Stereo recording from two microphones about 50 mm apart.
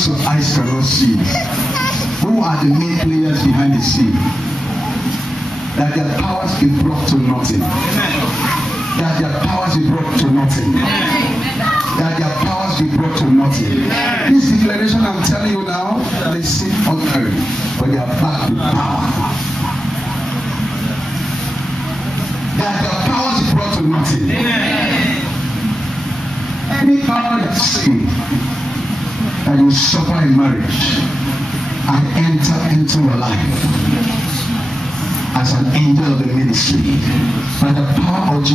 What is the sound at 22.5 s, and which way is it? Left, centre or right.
Music, centre.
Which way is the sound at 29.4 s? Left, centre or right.
Centre.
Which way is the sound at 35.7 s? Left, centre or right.
Centre.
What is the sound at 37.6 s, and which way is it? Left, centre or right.
A man's voice, centre.